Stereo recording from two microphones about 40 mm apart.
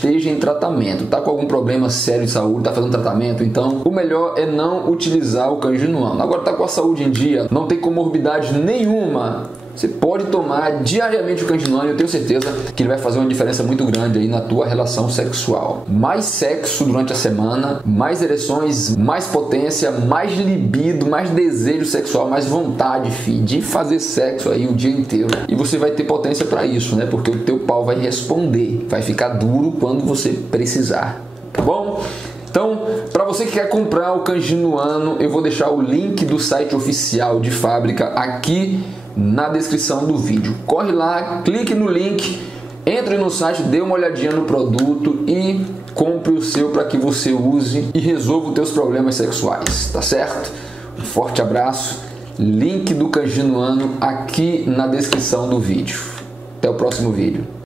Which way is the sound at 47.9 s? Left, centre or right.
Centre.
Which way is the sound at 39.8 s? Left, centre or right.
Left.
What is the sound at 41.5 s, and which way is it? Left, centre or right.
A man's voice, left.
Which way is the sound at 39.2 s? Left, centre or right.
Centre.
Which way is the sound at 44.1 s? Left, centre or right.
Left.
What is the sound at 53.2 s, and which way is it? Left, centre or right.
Speech, left.